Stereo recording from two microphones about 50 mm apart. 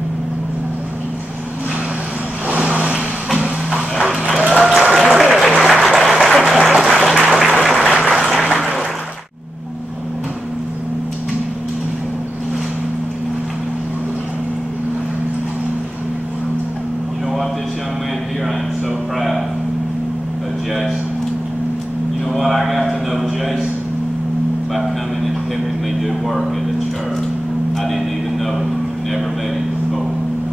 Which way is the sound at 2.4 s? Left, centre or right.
Right.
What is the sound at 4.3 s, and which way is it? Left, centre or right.
Music, centre.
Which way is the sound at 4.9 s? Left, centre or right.
Centre.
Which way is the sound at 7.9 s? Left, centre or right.
Centre.